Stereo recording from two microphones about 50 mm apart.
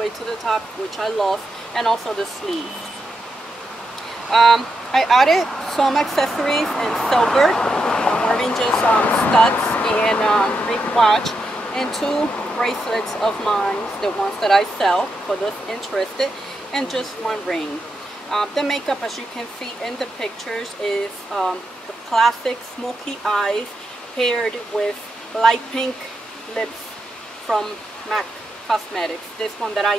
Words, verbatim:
way to the top, which I love, and also the sleeves. Um, I added some accessories in silver. I'm wearing just um, studs and um, big watch, and two bracelets of mine, the ones that I sell for those interested, and just one ring. Um, the makeup, as you can see in the pictures, is um, the classic smoky eyes paired with light pink lips from MAC Cosmetics. This one that I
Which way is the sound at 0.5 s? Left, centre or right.
Centre.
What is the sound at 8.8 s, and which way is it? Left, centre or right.
Speech, left.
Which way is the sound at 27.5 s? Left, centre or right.
Centre.